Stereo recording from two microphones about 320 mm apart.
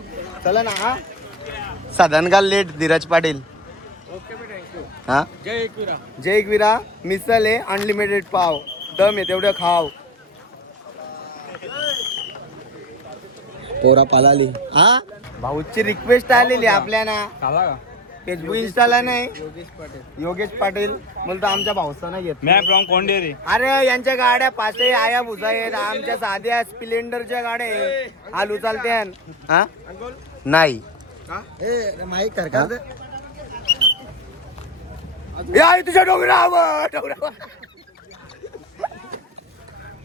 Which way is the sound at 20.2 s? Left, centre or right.
Centre.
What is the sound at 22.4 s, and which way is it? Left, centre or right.
A man's voice, left.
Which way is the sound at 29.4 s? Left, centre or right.
Left.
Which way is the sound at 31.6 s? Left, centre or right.
Right.